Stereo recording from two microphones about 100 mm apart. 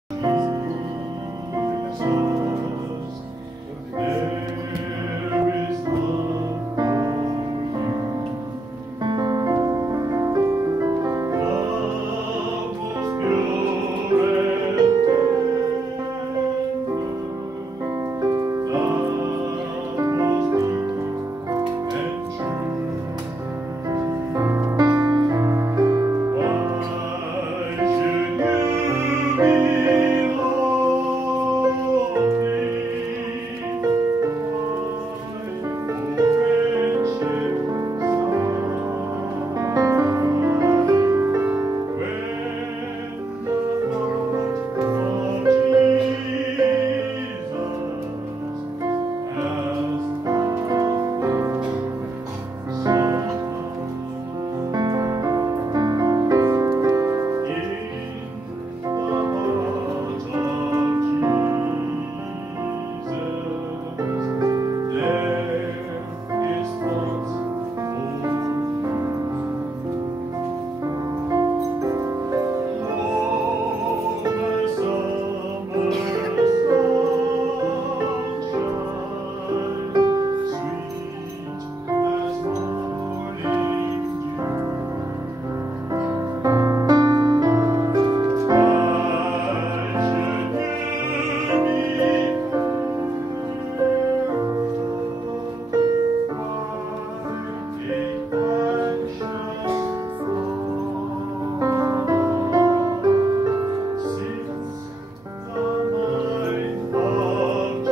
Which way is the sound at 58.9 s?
30° right (ahead or behind).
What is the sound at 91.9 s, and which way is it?
Music, 30° right (ahead or behind).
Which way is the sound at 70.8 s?
35° right (ahead or behind).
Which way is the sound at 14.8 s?
45° right (ahead or behind).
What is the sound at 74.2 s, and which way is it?
Music, 35° right (ahead or behind).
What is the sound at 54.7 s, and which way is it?
Music, 40° right (ahead or behind).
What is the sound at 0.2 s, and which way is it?
Music, 40° right (ahead or behind).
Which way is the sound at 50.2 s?
35° right (ahead or behind).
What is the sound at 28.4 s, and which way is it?
Music, 30° right (ahead or behind).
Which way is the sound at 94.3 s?
35° right (ahead or behind).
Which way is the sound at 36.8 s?
30° right (ahead or behind).